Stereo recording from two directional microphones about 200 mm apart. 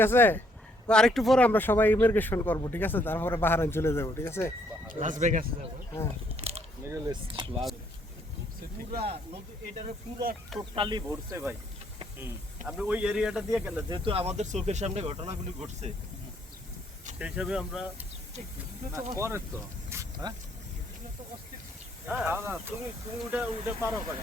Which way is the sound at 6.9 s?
20° right (ahead or behind).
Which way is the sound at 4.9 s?
40° right (ahead or behind).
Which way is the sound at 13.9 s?
25° right (ahead or behind).